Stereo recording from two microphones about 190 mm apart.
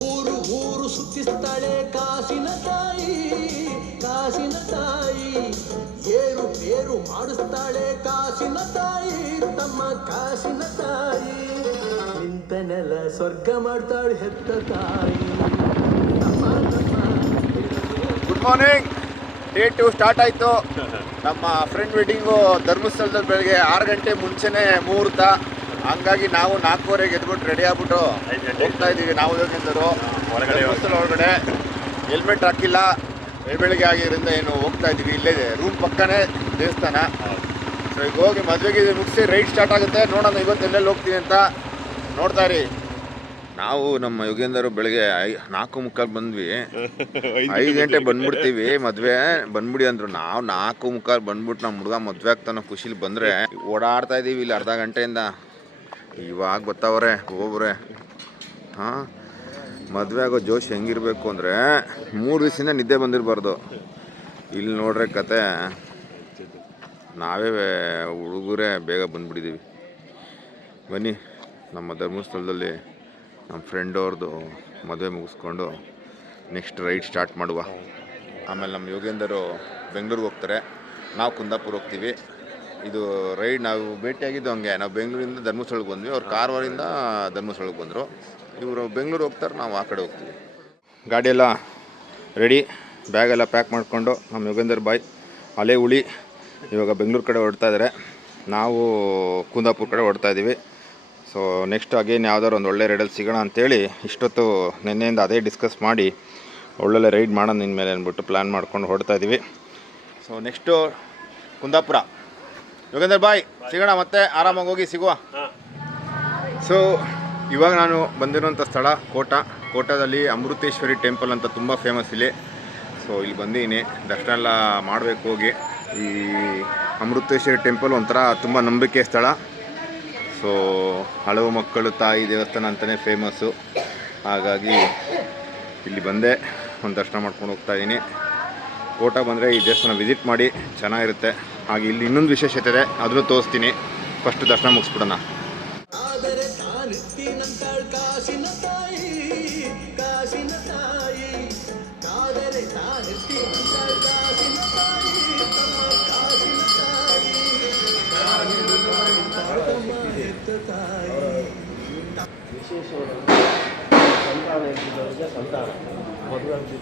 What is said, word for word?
ಊರು ಊರು ಸುತ್ತಿಸ್ತಾಳೆ ಕಾಸಿನ ತಾಯಿ, ಕಾಸಿನ ತಾಯಿ ಏರು ಏರು ಮಾಡಿಸ್ತಾಳೆ ಕಾಸಿನ ತಾಯಿ, ತಮ್ಮ ಕಾಸಿನ ತಾಯಿ ನಿಂತನೆಲ್ಲ ಸ್ವರ್ಗ ಮಾಡ್ತಾಳೆ ಹೆತ್ತ ತಾಯಿ. Good morning, day to start ಆಯಿತು. ನಮ್ಮ ಫ್ರೆಂಡ್ ವೆಡ್ಡಿಂಗು ಧರ್ಮಸ್ಥಳದಲ್ಲಿ ಬೆಳಗ್ಗೆ ಆರು ಗಂಟೆ ಮುಂಚೆನೇ ಮುಹೂರ್ತ, ಹಂಗಾಗಿ ನಾವು ನಾಲ್ಕೂವರೆಗೆ ಎದ್ಬಿಟ್ಟು ರೆಡಿ ಆಗ್ಬಿಟ್ಟು ಹೋಗ್ತಾ ಇದ್ದೀವಿ. ನಾವು ಯೋಗೇಂದರು ಹೊರಗಡೆ ಧರ್ಮಸ್ಥಳ ಒಳಗಡೆ ಹೆಲ್ಮೆಟ್ ಹಾಕಿಲ್ಲ, ಬೆಳಗ್ಗೆ ಆಗಿದ್ದರಿಂದ ಏನು ಹೋಗ್ತಾ ಇದ್ದೀವಿ. ಇಲ್ಲೇ ರೂಮ್ ಪಕ್ಕನೇ ದೇವಸ್ಥಾನ. ಸೊ ಈಗ ಹೋಗಿ ಮದುವೆಗೆ ಮುಗಿಸಿ ರೈಡ್ ಸ್ಟಾರ್ಟ್ ಆಗುತ್ತೆ. ನೋಡೋಣ ಇವತ್ತು ಎಲ್ಲೆಲ್ಲಿ ಹೋಗ್ತೀನಿ ಅಂತ ನೋಡ್ತಾ ಇರಿ. ನಾವು ನಮ್ಮ ಯೋಗೇಂದರು ಬೆಳಗ್ಗೆ ಐ ನಾಲ್ಕು ಮುಕ್ಕಾಲು ಬಂದ್ವಿ, ಐದು ಗಂಟೆ ಬಂದ್ಬಿಡ್ತೀವಿ ಮದುವೆ ಬಂದ್ಬಿಡಿ ಅಂದರು. ನಾವು ನಾಲ್ಕು ಮುಕ್ಕಾಲು ಬಂದ್ಬಿಟ್ಟು ನಮ್ಮ ಹುಡುಗ ಮದುವೆ ಆಗ್ತಾನೋ ಖುಷಿಲಿ ಬಂದರೆ ಓಡಾಡ್ತಾ ಇದ್ದೀವಿ ಇಲ್ಲಿ ಅರ್ಧ ಗಂಟೆಯಿಂದ. ಇವಾಗ ಗೊತ್ತಾವ್ರೆ ಹೋಗ್ರೆ. ಹಾಂ, ಮದುವೆ ಆಗೋ ಜೋಶ್ ಹೆಂಗಿರಬೇಕು ಅಂದರೆ ಮೂರು ದಿವಸದಿಂದ ನಿದ್ದೆ ಬಂದಿರಬಾರ್ದು. ಇಲ್ಲಿ ನೋಡ್ರೆ ಕತೆ ನಾವೇ ಹುಡುಗರೇ ಬೇಗ ಬಂದ್ಬಿಟ್ಟಿದ್ದೀವಿ. ಬನ್ನಿ, ನಮ್ಮ ಧರ್ಮಸ್ಥಳದಲ್ಲಿ ನಮ್ಮ ಫ್ರೆಂಡ್ ಅವ್ರದ್ದು ಮದುವೆ ಮುಗಿಸ್ಕೊಂಡು ನೆಕ್ಸ್ಟ್ ರೈಡ್ ಸ್ಟಾರ್ಟ್ ಮಾಡುವ. ಆಮೇಲೆ ನಮ್ಮ ಯೋಗೇಂದರು ಬೆಂಗಳೂರಿಗೆ ಹೋಗ್ತಾರೆ, ನಾವು ಕುಂದಾಪುರ ಹೋಗ್ತೀವಿ. ಇದು ರೈಡ್ ನಾವು ಭೇಟಿಯಾಗಿದ್ದು ಹಂಗೆ. ನಾವು ಬೆಂಗಳೂರಿಂದ ಧರ್ಮಸ್ಥಳಕ್ಕೆ ಬಂದ್ವಿ, ಅವ್ರು ಕಾರವಾರಿಂದ ಧರ್ಮಸ್ಥಳಕ್ಕೆ ಬಂದರು. ಇವರು ಬೆಂಗಳೂರು ಹೋಗ್ತಾರೆ, ನಾವು ಆ ಕಡೆ ಹೋಗ್ತೀವಿ. ಗಾಡಿಯೆಲ್ಲ ರೆಡಿ, ಬ್ಯಾಗೆಲ್ಲ ಪ್ಯಾಕ್ ಮಾಡಿಕೊಂಡು ನಮ್ಮ ಯೋಗೇಂದರ್ ಬಾಯ್ ಅಲೆ ಉಳಿ ಇವಾಗ ಬೆಂಗಳೂರು ಕಡೆ ಹೊರಡ್ತಾ ಇದ್ದಾರೆ. ನಾವು ಕುಂದಾಪುರ ಕಡೆ ಹೊರಡ್ತಾ ಇದ್ದೀವಿ. ಸೊ ನೆಕ್ಸ್ಟ್ ಅಗೇನ್ ಯಾವ್ದಾದ್ರು ಒಂದು ಒಳ್ಳೆ ರೈಡಲ್ಲಿ ಸಿಗೋಣ ಅಂತೇಳಿ ಇಷ್ಟೊತ್ತು ನಿನ್ನೆಯಿಂದ ಅದೇ ಡಿಸ್ಕಸ್ ಮಾಡಿ ಒಳ್ಳೊಳ್ಳೆ ರೈಡ್ ಮಾಡೋಣ ಇನ್ಮೇಲೆ ಅಂದ್ಬಿಟ್ಟು ಪ್ಲ್ಯಾನ್ ಮಾಡ್ಕೊಂಡು ಹೊರಡ್ತಾ ಇದ್ದೀವಿ. So next Kundapura. ಯೋಗೇಂದರ್ ಬಾಯ್ ಸಿಗೋಣ, ಮತ್ತೆ ಆರಾಮಾಗಿ ಹೋಗಿ ಸಿಗುವ. ಸೊ ಇವಾಗ ನಾನು ಬಂದಿರೋಂಥ ಸ್ಥಳ ಕೋಟ. ಕೋಟದಲ್ಲಿ ಅಮೃತೇಶ್ವರಿ ಟೆಂಪಲ್ ಅಂತ ತುಂಬ ಫೇಮಸ್ ಇಲ್ಲಿ. ಸೊ ಇಲ್ಲಿ ಬಂದೀನಿ, ದರ್ಶನ ಎಲ್ಲ ಮಾಡಬೇಕು ಹೋಗಿ. ಈ ಅಮೃತೇಶ್ವರಿ ಟೆಂಪಲ್ ಒಂಥರ ತುಂಬ ನಂಬಿಕೆ ಸ್ಥಳ. ಸೊ ಹಲವು ಮಕ್ಕಳು ತಾಯಿ ದೇವಸ್ಥಾನ ಅಂತಲೇ ಫೇಮಸ್ಸು. ಹಾಗಾಗಿ ಇಲ್ಲಿ ಬಂದೆ, ಒಂದು ದರ್ಶನ ಮಾಡ್ಕೊಂಡು ಹೋಗ್ತಾಯಿದ್ದೀನಿ. ಕೋಟ ಬಂದರೆ ಈ ದೇವಸ್ಥಾನ ವಿಸಿಟ್ ಮಾಡಿ, ಚೆನ್ನಾಗಿರುತ್ತೆ. ಹಾಗೆ ಇಲ್ಲಿ ಇನ್ನೊಂದು ವಿಶೇಷತೆ ಇದೆ, ಅದನ್ನು ತೋರಿಸ್ತೀನಿ. ಫಸ್ಟ್ ದರ್ಶನ ಮುಗಿಸ್ಬಿಡೋಣ. ವಿಶೇಷವಾದ ಸಂತಾನ ಸಂತಾನ ಮದುವೆ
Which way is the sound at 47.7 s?
10° left (ahead or behind).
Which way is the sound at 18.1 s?
5° right (ahead or behind).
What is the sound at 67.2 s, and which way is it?
Speech, 10° left (ahead or behind).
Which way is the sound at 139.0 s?
10° left (ahead or behind).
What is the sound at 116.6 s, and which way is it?
Speech, 5° left (ahead or behind).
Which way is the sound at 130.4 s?
10° left (ahead or behind).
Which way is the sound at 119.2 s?
5° left (ahead or behind).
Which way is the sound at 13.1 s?
20° right (ahead or behind).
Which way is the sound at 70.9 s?
10° left (ahead or behind).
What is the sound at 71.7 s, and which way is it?
Speech, 5° left (ahead or behind).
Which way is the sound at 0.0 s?
30° right (ahead or behind).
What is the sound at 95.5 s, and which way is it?
Speech, 10° left (ahead or behind).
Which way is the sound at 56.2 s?
10° left (ahead or behind).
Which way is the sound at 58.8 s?
15° left (ahead or behind).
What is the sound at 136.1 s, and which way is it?
Speech, 5° left (ahead or behind).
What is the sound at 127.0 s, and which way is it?
Speech, 15° left (ahead or behind).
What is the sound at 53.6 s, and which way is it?
Speech, 10° right (ahead or behind).